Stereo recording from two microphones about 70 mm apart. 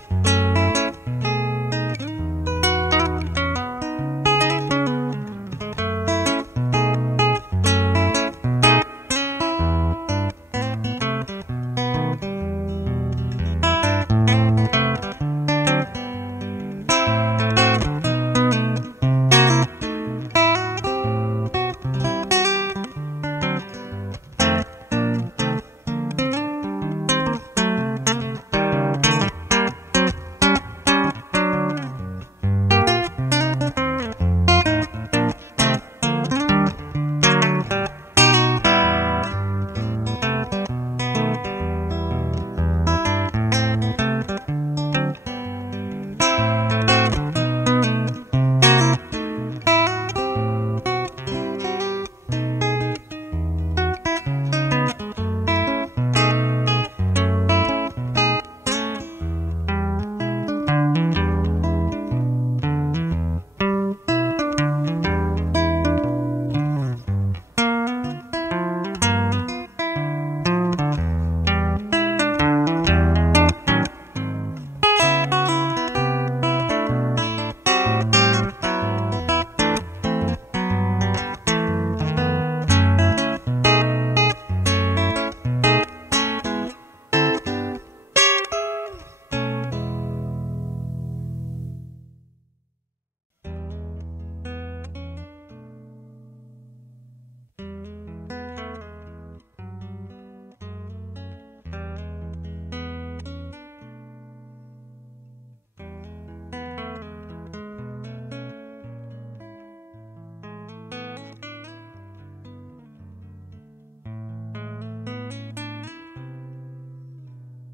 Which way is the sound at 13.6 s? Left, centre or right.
Right.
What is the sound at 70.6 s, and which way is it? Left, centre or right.
Music, right.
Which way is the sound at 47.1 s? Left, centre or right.
Right.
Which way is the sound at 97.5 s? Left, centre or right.
Right.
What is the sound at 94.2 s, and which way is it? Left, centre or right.
Music, right.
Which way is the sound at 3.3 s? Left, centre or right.
Right.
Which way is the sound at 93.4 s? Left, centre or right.
Right.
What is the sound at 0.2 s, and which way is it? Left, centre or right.
Music, right.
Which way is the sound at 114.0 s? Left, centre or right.
Right.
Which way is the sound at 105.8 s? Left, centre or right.
Right.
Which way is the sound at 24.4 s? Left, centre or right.
Right.